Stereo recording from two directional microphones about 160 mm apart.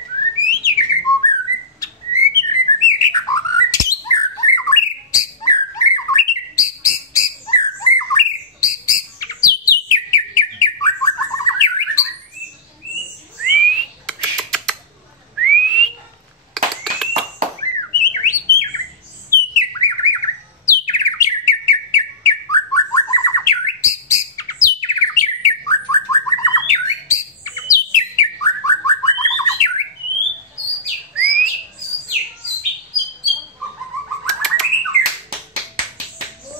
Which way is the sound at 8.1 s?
20° left (ahead or behind).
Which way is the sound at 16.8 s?
5° left (ahead or behind).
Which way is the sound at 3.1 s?
20° left (ahead or behind).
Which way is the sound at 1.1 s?
25° left (ahead or behind).